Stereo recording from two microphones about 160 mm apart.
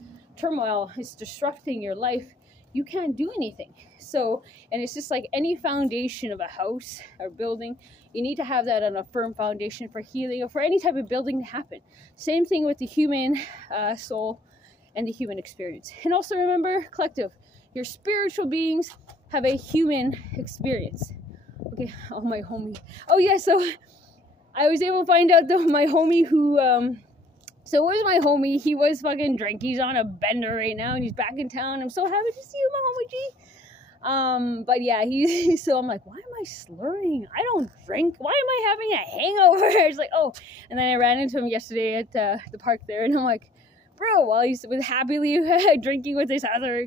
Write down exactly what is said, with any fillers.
turmoil is disrupting your life, you can't do anything. So, and it's just like any foundation of a house or building, you need to have that on a firm foundation for healing or for any type of building to happen. Same thing with the human uh, soul and the human experience. And also remember, collective, your spiritual beings have a human experience. Okay, oh, my homie. Oh, yeah, so I was able to find out, though, my homie who, um, so it was my homie. He was fucking drunk. He's on a bender right now, and he's back in town. I'm so happy to see you, my homie G. Um, but yeah, he's, so I'm like, why am I slurring? I don't drink. Why am I having a hangover? It's like, oh, and then I ran into him yesterday at uh, the park there, and I'm like, bro, while he's with happily drinking with this other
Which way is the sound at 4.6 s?
10° right (ahead or behind).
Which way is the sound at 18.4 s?
50° right (ahead or behind).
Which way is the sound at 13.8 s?
40° right (ahead or behind).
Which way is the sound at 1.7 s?
20° right (ahead or behind).